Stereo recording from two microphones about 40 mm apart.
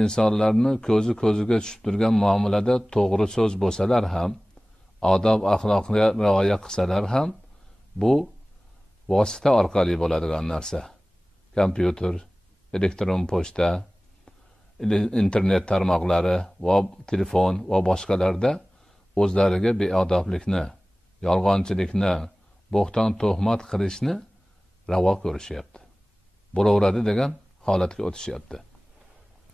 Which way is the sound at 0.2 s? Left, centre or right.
Centre.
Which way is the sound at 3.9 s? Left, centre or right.
Centre.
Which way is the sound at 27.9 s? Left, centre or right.
Centre.